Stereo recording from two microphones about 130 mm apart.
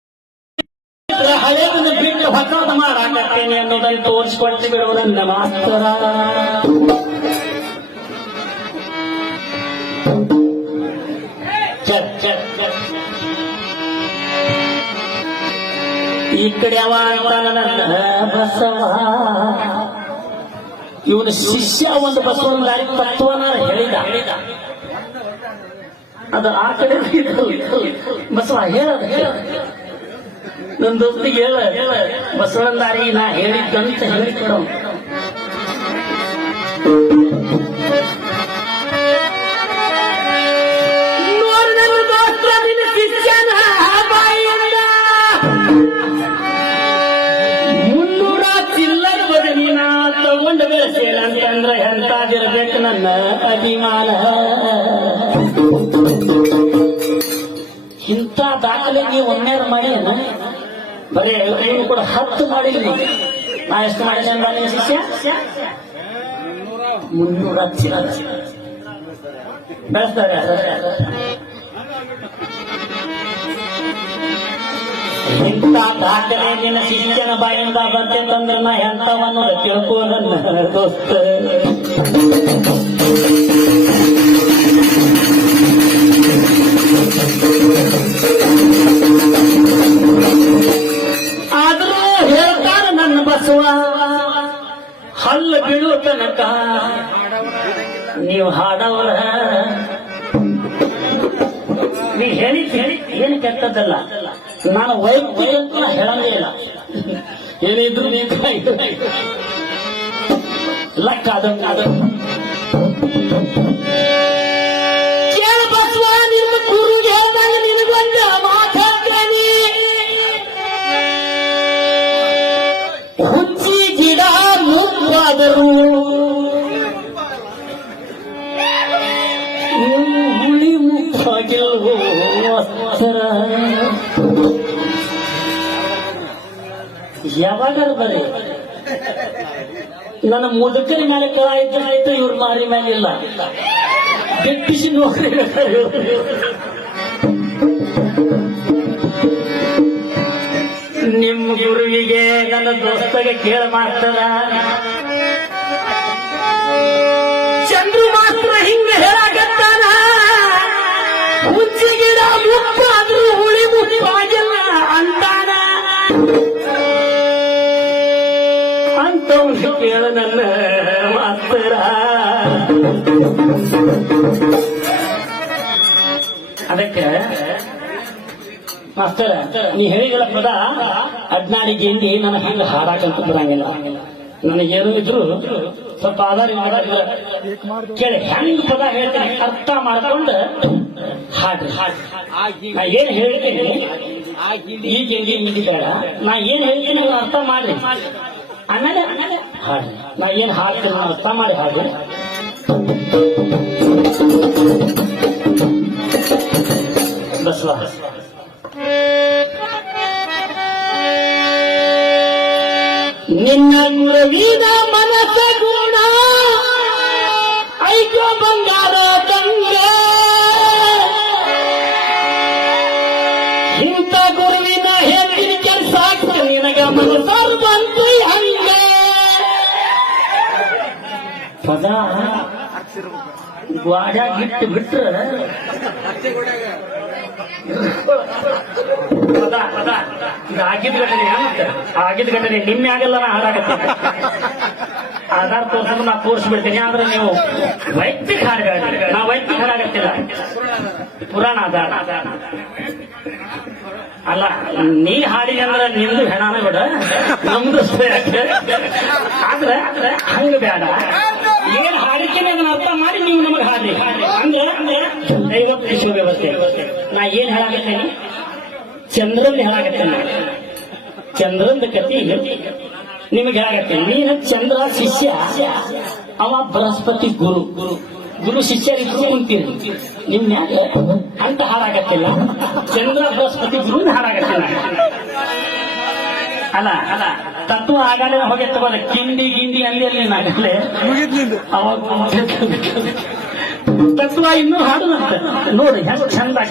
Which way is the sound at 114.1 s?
Centre (ahead or behind).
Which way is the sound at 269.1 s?
70° right (ahead or behind).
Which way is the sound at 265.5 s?
80° right.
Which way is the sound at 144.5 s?
40° right (ahead or behind).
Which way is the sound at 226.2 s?
30° right (ahead or behind).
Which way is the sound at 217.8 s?
35° right (ahead or behind).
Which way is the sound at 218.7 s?
30° right (ahead or behind).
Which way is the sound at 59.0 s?
25° right (ahead or behind).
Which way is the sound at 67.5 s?
25° right (ahead or behind).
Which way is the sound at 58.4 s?
30° right (ahead or behind).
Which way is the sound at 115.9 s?
25° right (ahead or behind).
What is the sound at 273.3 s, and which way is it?
A man's voice, 60° right (ahead or behind).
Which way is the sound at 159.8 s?
15° right (ahead or behind).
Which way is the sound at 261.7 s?
50° right (ahead or behind).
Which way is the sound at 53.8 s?
30° right (ahead or behind).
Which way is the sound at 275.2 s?
40° right (ahead or behind).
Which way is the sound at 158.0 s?
15° right (ahead or behind).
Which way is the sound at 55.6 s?
30° right (ahead or behind).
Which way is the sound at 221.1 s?
35° right (ahead or behind).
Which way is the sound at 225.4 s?
35° right (ahead or behind).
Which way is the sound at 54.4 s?
45° right (ahead or behind).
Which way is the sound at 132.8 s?
30° right (ahead or behind).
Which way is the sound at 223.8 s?
35° right (ahead or behind).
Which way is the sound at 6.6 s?
30° right (ahead or behind).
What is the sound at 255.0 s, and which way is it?
A man's voice, 10° right (ahead or behind).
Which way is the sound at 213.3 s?
30° right (ahead or behind).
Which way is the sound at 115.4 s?
25° right (ahead or behind).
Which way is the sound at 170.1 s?
20° right (ahead or behind).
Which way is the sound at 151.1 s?
25° right (ahead or behind).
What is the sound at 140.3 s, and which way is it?
Speech, 25° right (ahead or behind).